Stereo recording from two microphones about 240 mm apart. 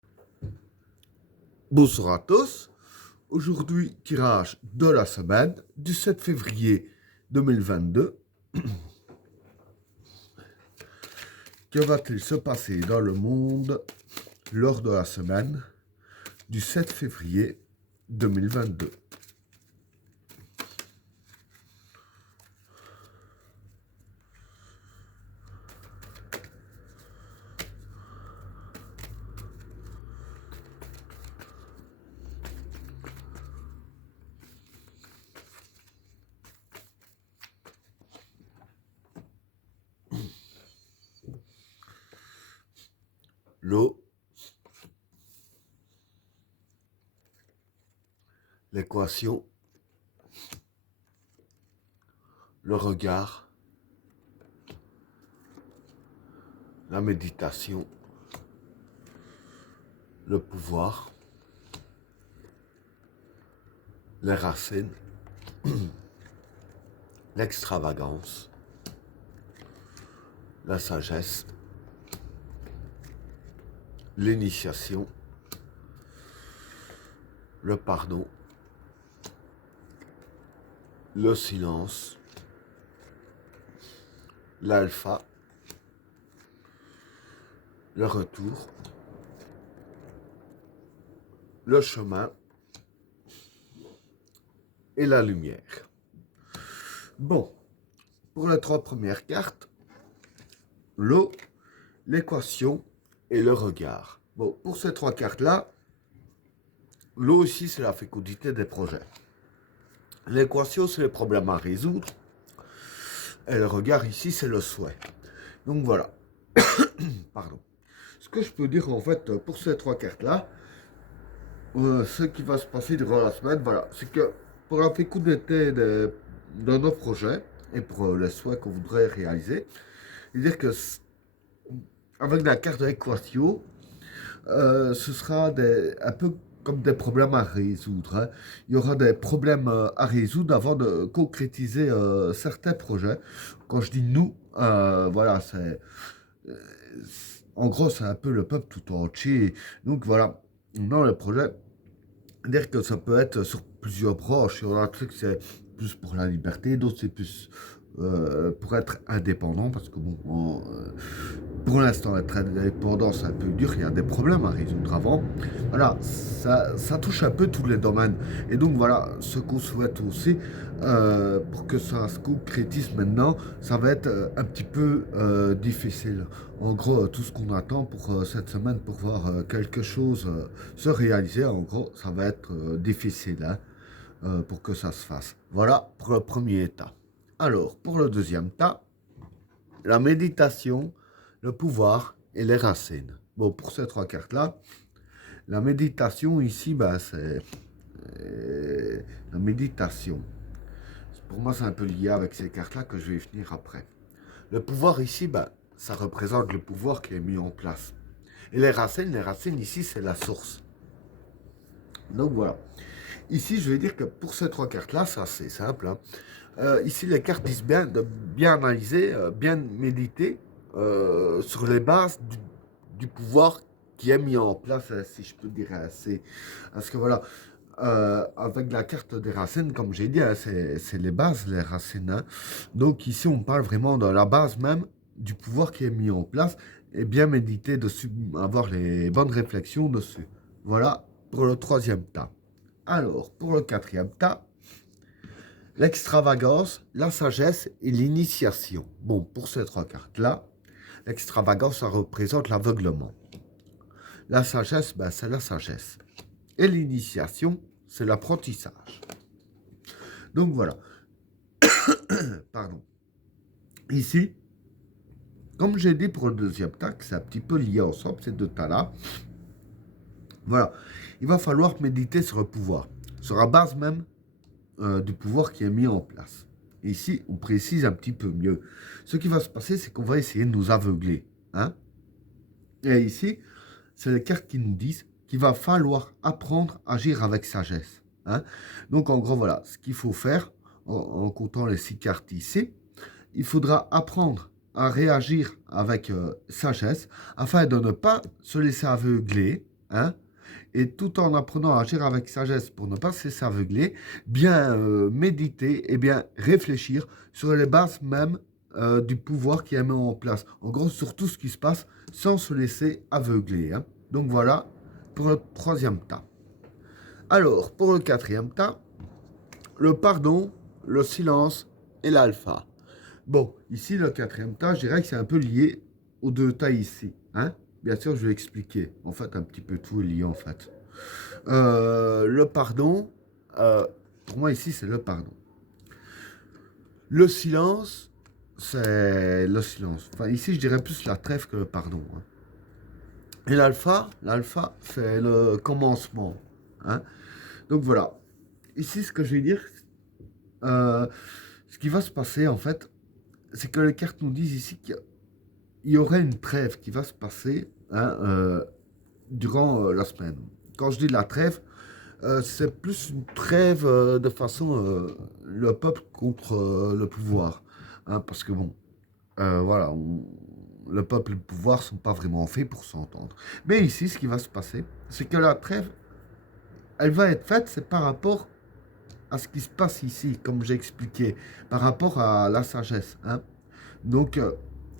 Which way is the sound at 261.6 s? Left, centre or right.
Right.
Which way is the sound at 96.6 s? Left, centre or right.
Right.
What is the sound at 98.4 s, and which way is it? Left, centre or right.
Speech, right.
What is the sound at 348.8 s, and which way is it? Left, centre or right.
Speech, right.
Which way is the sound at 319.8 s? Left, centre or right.
Right.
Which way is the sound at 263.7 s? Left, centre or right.
Right.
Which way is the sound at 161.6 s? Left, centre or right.
Right.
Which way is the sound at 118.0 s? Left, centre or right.
Right.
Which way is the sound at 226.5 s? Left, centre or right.
Right.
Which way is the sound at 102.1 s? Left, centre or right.
Right.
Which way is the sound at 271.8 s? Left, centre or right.
Right.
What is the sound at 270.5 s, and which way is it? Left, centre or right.
Speech, right.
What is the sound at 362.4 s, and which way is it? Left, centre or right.
Speech, right.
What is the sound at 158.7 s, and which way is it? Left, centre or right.
A man's voice, right.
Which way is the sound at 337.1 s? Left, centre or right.
Right.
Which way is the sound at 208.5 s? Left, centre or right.
Right.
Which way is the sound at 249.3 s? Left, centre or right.
Right.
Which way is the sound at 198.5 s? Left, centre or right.
Right.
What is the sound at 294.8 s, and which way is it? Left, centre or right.
Speech, right.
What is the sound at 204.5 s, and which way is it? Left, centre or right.
Speech, right.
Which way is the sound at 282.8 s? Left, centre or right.
Right.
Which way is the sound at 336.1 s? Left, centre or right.
Right.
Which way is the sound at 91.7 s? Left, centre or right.
Right.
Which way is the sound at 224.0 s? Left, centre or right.
Right.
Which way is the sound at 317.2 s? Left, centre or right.
Right.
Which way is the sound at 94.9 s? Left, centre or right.
Right.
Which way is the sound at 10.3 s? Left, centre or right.
Right.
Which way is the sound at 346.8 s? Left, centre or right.
Right.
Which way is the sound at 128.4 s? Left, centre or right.
Right.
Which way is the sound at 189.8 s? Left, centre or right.
Right.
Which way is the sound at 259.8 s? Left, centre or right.
Right.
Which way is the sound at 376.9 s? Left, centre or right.
Right.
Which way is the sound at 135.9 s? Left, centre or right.
Right.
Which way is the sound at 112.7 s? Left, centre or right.
Right.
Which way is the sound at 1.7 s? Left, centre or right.
Right.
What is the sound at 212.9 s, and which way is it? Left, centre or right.
Speech, right.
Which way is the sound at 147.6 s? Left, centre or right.
Right.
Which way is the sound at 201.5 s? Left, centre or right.
Right.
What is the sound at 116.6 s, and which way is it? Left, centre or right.
Cough, right.